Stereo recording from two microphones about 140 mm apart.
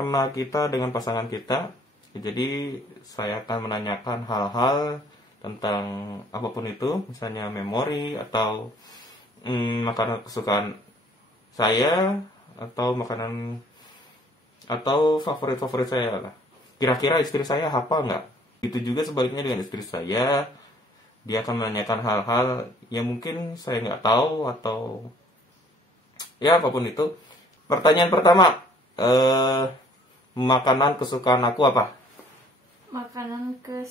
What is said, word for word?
karena kita dengan pasangan kita. Jadi saya akan menanyakan hal-hal tentang apapun itu, misalnya memori atau hmm, makanan kesukaan saya atau makanan atau favorit-favorit saya lah. Kira-kira istri saya hafal nggak? Itu juga sebaliknya dengan istri saya, dia akan menanyakan hal-hal yang mungkin saya nggak tahu atau ya apapun itu. Pertanyaan pertama, eh, makanan kesukaan aku apa? Makanan kesukaan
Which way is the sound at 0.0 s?
25° left (ahead or behind).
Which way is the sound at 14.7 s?
30° left (ahead or behind).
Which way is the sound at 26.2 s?
30° left (ahead or behind).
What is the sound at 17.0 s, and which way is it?
A man's voice, 30° left (ahead or behind).